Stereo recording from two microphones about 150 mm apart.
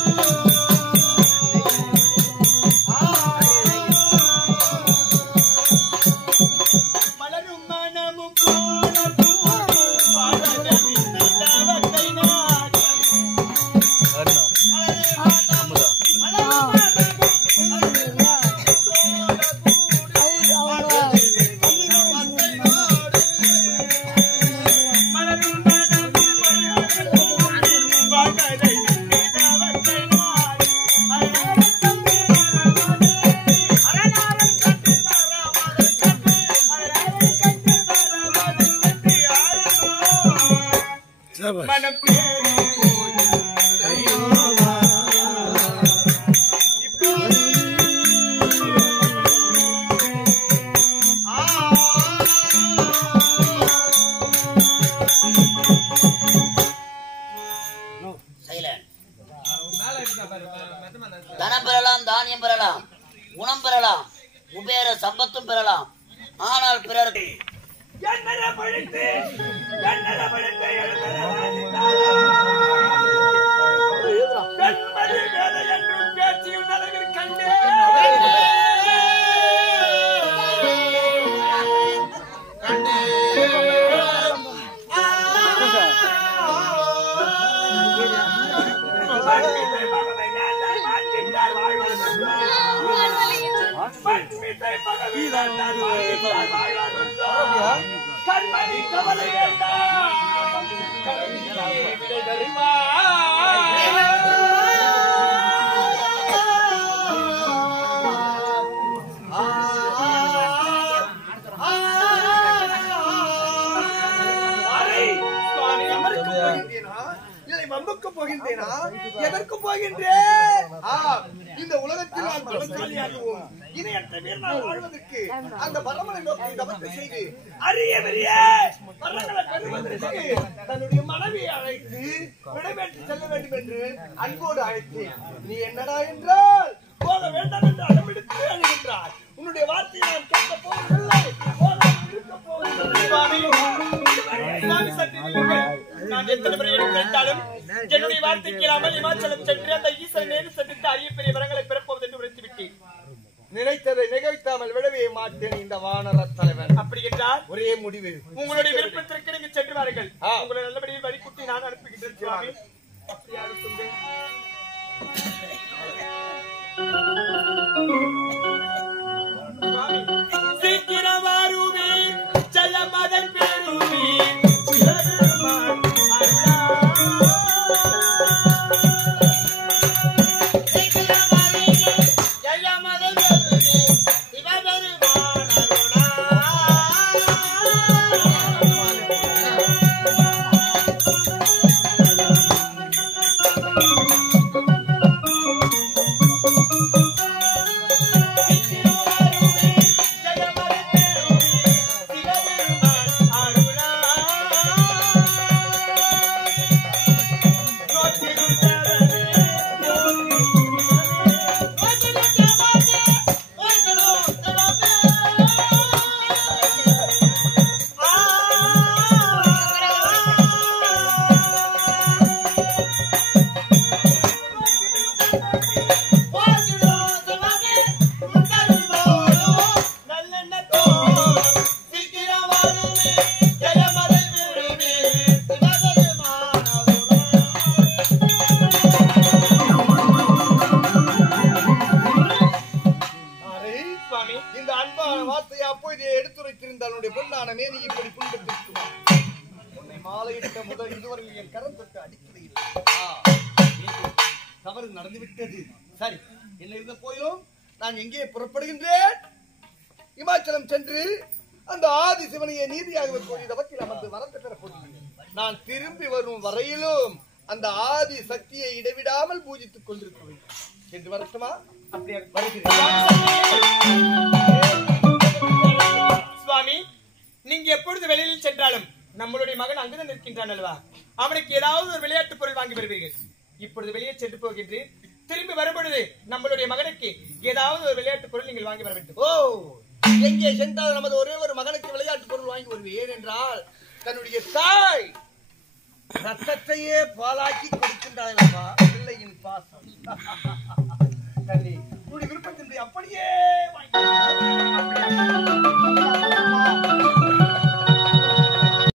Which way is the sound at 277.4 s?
30° left (ahead or behind).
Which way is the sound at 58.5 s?
25° left (ahead or behind).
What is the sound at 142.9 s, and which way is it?
Music, 25° left (ahead or behind).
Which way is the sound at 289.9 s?
35° left (ahead or behind).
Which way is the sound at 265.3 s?
40° left (ahead or behind).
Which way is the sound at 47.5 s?
20° right (ahead or behind).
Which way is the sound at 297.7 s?
35° left (ahead or behind).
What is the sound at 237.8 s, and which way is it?
Music, 35° left (ahead or behind).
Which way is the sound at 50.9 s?
5° right (ahead or behind).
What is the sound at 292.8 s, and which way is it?
Organ, 35° left (ahead or behind).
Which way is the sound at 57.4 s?
35° left (ahead or behind).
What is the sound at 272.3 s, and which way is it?
A man's voice, 40° left (ahead or behind).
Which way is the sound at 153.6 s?
25° left (ahead or behind).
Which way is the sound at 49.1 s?
10° right (ahead or behind).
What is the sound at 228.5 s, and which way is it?
Music, 45° left (ahead or behind).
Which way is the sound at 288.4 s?
25° left (ahead or behind).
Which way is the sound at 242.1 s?
40° left (ahead or behind).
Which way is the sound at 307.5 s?
35° left (ahead or behind).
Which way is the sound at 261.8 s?
35° left (ahead or behind).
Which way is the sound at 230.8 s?
40° left (ahead or behind).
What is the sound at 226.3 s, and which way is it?
Music, 45° left (ahead or behind).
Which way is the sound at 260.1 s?
30° left (ahead or behind).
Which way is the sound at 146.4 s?
35° left (ahead or behind).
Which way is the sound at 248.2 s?
30° left (ahead or behind).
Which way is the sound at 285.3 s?
25° left (ahead or behind).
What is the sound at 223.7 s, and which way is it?
Music, 35° left (ahead or behind).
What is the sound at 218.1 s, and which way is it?
Music, 45° left (ahead or behind).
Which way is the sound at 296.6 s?
35° left (ahead or behind).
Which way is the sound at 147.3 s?
30° right (ahead or behind).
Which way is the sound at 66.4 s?
40° left (ahead or behind).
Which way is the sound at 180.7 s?
40° left (ahead or behind).